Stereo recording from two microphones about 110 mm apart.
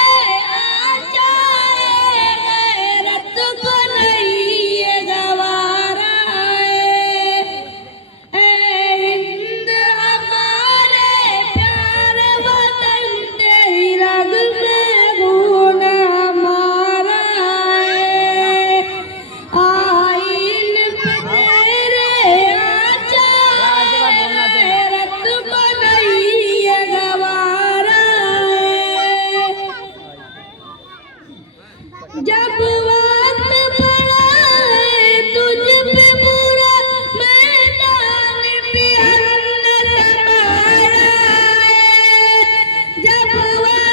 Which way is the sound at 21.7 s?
65° left (ahead or behind).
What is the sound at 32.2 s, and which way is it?
Music, 65° left (ahead or behind).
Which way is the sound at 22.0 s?
70° left (ahead or behind).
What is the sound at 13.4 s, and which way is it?
Singing, 65° left (ahead or behind).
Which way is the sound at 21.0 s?
30° right (ahead or behind).